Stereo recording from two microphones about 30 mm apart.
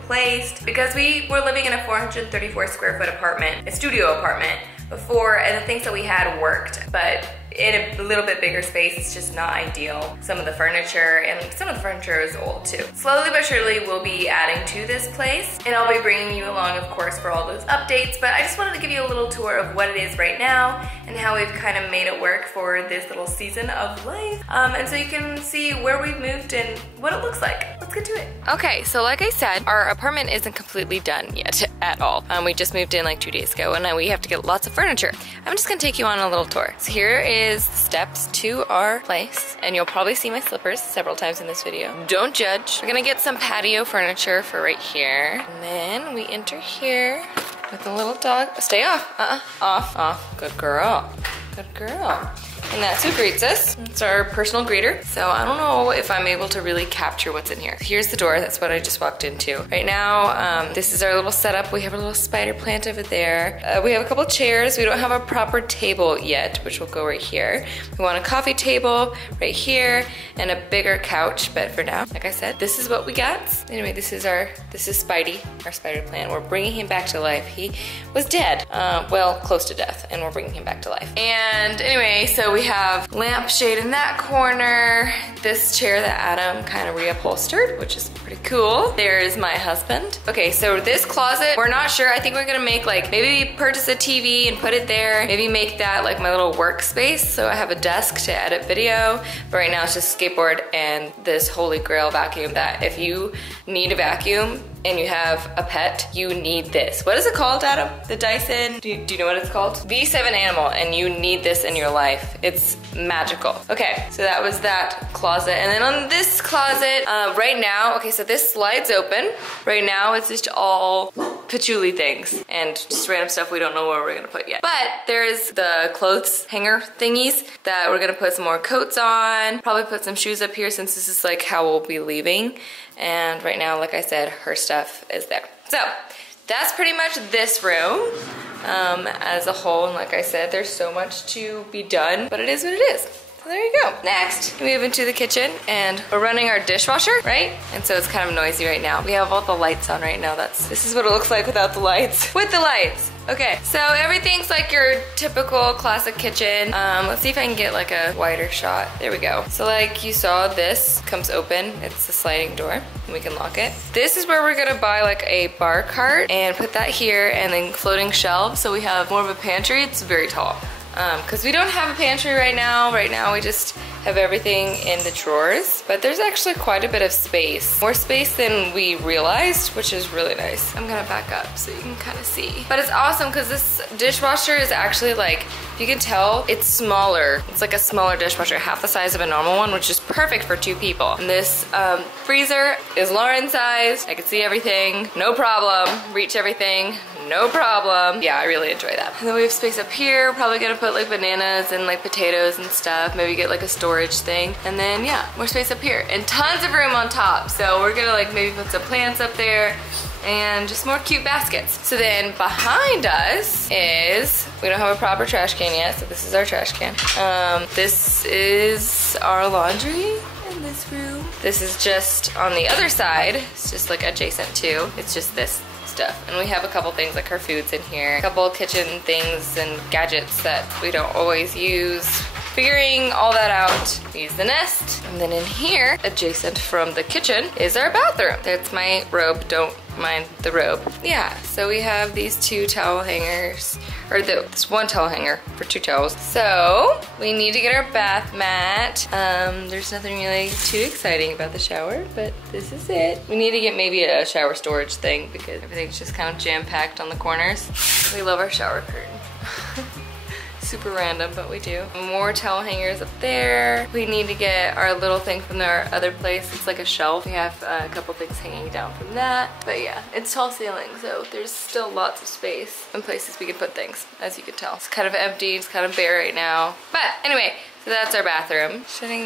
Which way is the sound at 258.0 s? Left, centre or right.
Centre.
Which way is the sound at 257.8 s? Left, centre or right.
Centre.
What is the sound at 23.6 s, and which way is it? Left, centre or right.
A woman's voice, centre.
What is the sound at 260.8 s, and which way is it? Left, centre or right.
A woman's voice, centre.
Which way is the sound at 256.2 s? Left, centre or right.
Centre.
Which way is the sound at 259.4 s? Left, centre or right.
Centre.